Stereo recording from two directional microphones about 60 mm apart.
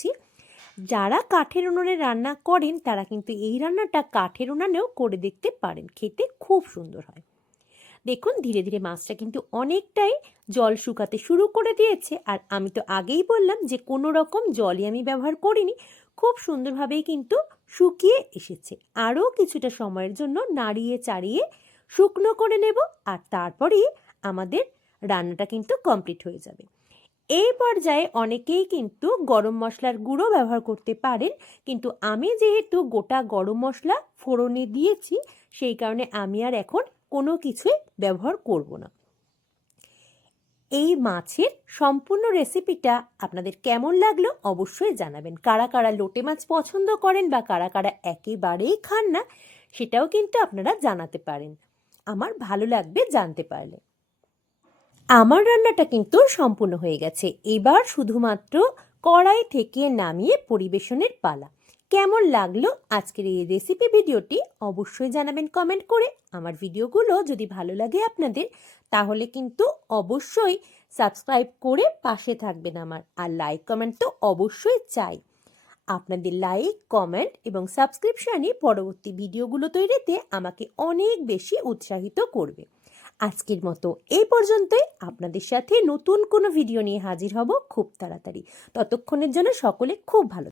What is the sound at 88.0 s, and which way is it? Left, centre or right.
Speech, left.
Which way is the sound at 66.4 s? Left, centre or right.
Left.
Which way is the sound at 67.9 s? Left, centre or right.
Left.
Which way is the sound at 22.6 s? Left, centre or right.
Left.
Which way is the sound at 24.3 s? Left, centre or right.
Left.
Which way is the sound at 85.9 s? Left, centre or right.
Left.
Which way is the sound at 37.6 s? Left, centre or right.
Left.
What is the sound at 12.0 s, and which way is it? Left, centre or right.
Speech, left.